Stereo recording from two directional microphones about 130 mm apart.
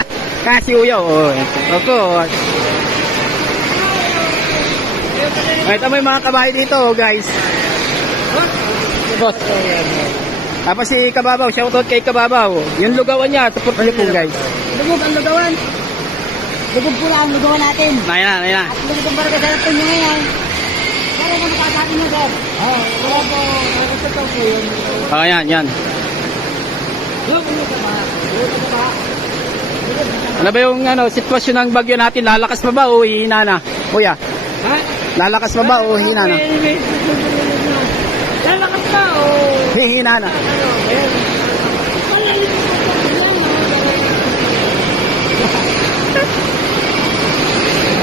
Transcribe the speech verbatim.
Casio yun. Opo. Ito may mga kabahay dito guys. Boss. Tapos si Kababaw, shoutout kay Kababaw. Yung lugawan niya, support niyo po guys. Lugog ang lugawan. Lugog po lang ang lugawan natin. Ayan, ayan. At lugog ang barangay sa natin nyo ngayon. Para na makasabi nyo guys. Oo, wala po. Gusto ko po yun. Ayan, yan. Ano ba yung ano, sitwasyon ng bagyo natin? Lalakas pa ba o hihina na? Kuya? Ha? Lalakas pa ba o hihina na? Lalakas pa o hihina na?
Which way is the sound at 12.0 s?
5° left (ahead or behind).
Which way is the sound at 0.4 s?
10° left (ahead or behind).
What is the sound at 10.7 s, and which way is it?
A man's voice, 25° left (ahead or behind).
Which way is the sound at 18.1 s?
5° left (ahead or behind).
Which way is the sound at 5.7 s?
15° left (ahead or behind).